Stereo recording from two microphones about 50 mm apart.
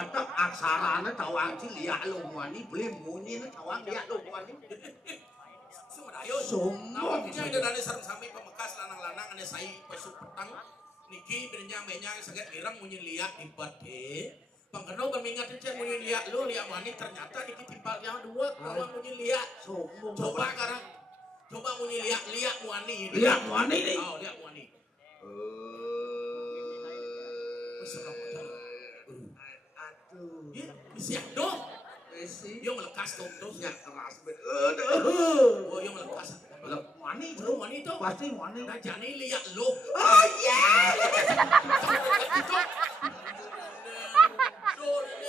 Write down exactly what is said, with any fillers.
Ata aksarane tawang liak longwani boleh munyi tawang liak longwani. Sudayon. Semua kita ada dari sarung sami pemekas lanang-lanang ane sai pesuk petang niki benyang-benyang sangat girang munyi liak ibade. Pangkeno bermingat aja munyi liak lu liak wani ternyata niki timbal yang dua tawang munyi liak. Coba sekarang coba munyi liak liak wani. Liak wani nih. Oh liak wani. Aduh, siap dong. Yo melekas dong tuh. Siap keras bet. Aduh. Oh yo melekas. Wani tuh, wani tuh. Pasti wani. Nah jadi lihat lo. Oh yeah.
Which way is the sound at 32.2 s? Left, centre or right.
Centre.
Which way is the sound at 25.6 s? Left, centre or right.
Left.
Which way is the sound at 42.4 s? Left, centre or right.
Centre.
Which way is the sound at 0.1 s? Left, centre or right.
Centre.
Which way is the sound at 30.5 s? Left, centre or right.
Centre.